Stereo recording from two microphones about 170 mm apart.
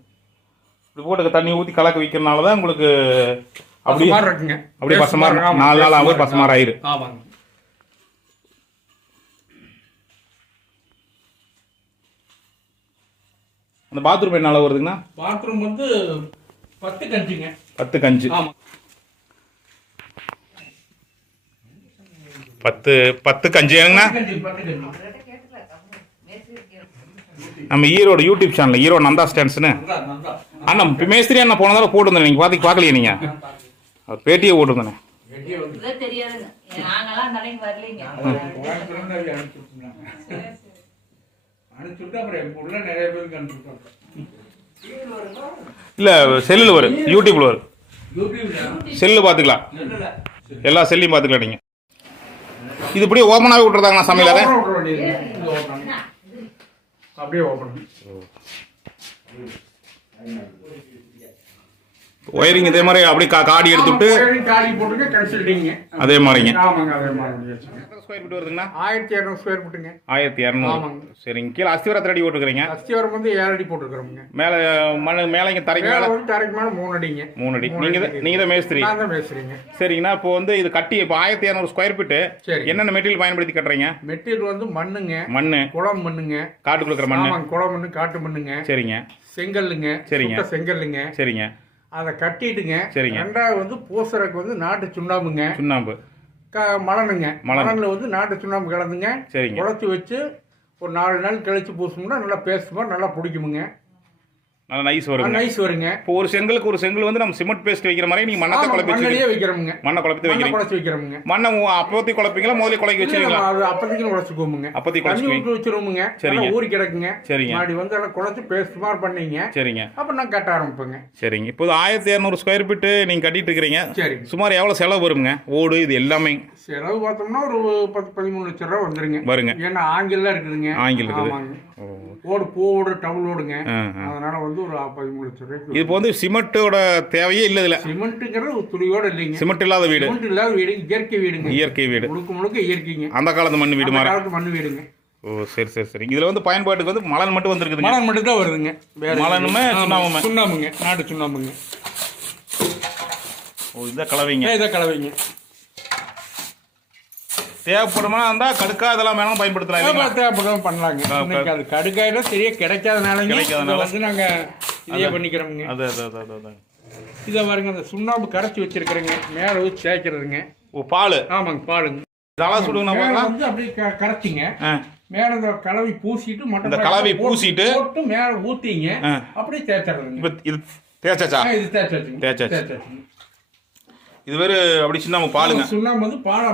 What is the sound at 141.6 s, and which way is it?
Speech, 10° right (ahead or behind).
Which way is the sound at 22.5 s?
Centre (ahead or behind).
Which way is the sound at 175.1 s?
30° right (ahead or behind).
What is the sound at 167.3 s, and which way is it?
Speech, 40° left (ahead or behind).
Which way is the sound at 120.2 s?
10° right (ahead or behind).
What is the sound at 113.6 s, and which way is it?
Speech, 10° right (ahead or behind).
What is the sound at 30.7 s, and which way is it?
Speech, 30° left (ahead or behind).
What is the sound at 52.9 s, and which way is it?
Speech, 5° right (ahead or behind).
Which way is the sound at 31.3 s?
15° left (ahead or behind).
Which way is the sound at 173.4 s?
45° right (ahead or behind).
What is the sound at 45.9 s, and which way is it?
A man's voice, centre (ahead or behind).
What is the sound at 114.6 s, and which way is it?
Speech, 10° right (ahead or behind).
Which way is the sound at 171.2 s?
40° left (ahead or behind).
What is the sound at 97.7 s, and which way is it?
A man's voice, 10° left (ahead or behind).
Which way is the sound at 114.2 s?
10° left (ahead or behind).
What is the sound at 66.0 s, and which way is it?
A man's voice, 10° right (ahead or behind).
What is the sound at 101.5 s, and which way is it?
A man's voice, 10° left (ahead or behind).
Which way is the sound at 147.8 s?
35° left (ahead or behind).